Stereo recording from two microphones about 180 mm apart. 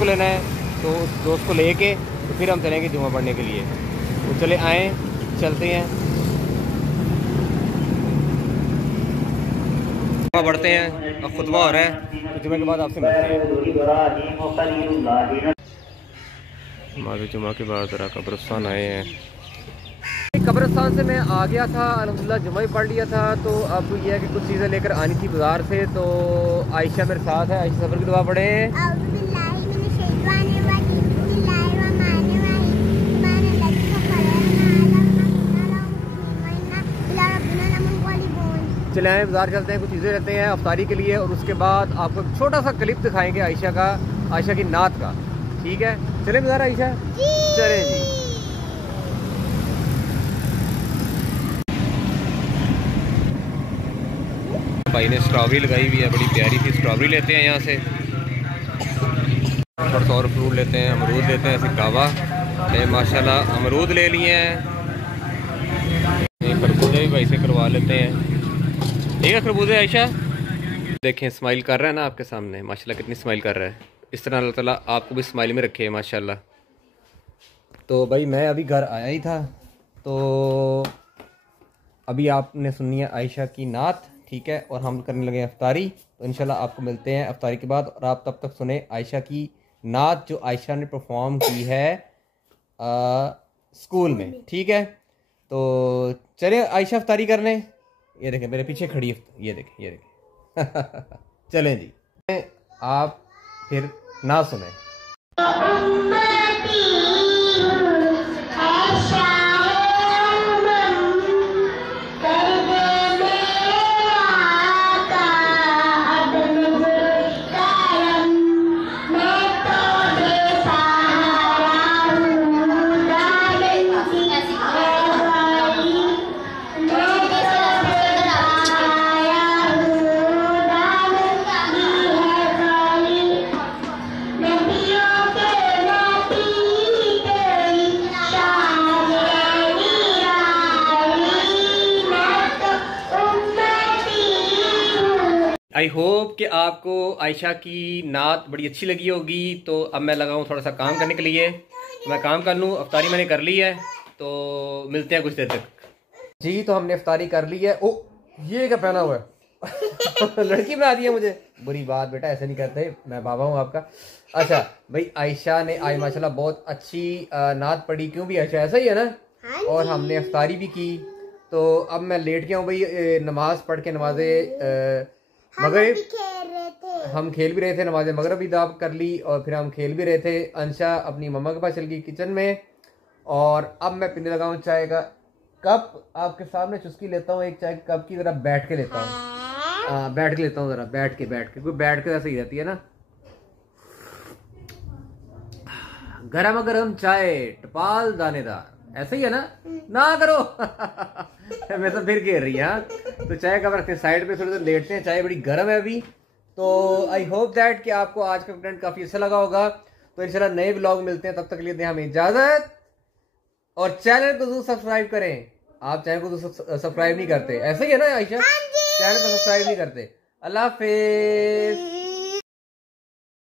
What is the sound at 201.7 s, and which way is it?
Speech, 10° right (ahead or behind).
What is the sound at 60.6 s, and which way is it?
Speech, 15° right (ahead or behind).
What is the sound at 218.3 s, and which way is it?
A child's voice, 15° right (ahead or behind).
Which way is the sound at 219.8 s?
Centre (ahead or behind).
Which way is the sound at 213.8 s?
Centre (ahead or behind).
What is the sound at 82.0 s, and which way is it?
Speech, 10° right (ahead or behind).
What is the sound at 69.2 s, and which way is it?
Speech, centre (ahead or behind).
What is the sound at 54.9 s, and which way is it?
Speech, 10° right (ahead or behind).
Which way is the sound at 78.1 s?
20° right (ahead or behind).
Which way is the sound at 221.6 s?
15° right (ahead or behind).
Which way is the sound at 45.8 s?
15° right (ahead or behind).